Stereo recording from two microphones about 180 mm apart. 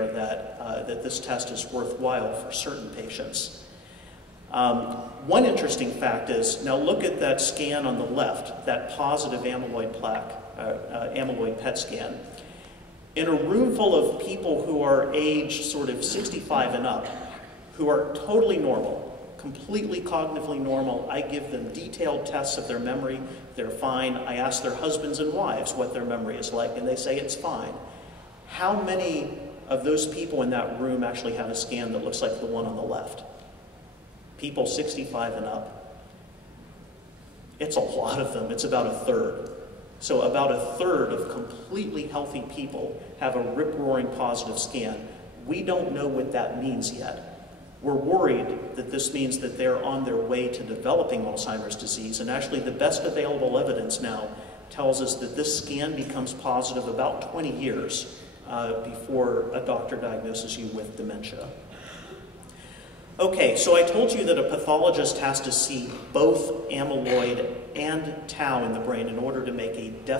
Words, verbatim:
that, uh, that this test is worthwhile for certain patients. Um, one interesting fact is, now look at that scan on the left, that positive amyloid plaque, uh, uh, amyloid P E T scan. In a room full of people who are aged sort of sixty-five and up, who are totally normal, completely cognitively normal, I give them detailed tests of their memory, they're fine. I ask their husbands and wives what their memory is like, and they say it's fine. How many of those people in that room actually have a scan that looks like the one on the left? People sixty-five and up. It's a lot of them. It's about a third. So about a third of completely healthy people have a rip-roaring positive scan. We don't know what that means yet. We're worried that this means that they're on their way to developing Alzheimer's disease, and actually the best available evidence now tells us that this scan becomes positive about twenty years uh, before a doctor diagnoses you with dementia. Okay, so I told you that a pathologist has to see both amyloid and tau in the brain in order to make a definite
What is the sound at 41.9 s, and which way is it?
A man's voice, 10° right (ahead or behind).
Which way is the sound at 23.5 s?
15° right (ahead or behind).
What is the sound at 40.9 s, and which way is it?
A man's voice, 30° right (ahead or behind).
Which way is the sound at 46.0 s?
15° right (ahead or behind).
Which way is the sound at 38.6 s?
10° right (ahead or behind).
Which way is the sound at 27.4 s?
20° right (ahead or behind).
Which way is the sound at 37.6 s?
30° right (ahead or behind).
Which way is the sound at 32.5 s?
40° right (ahead or behind).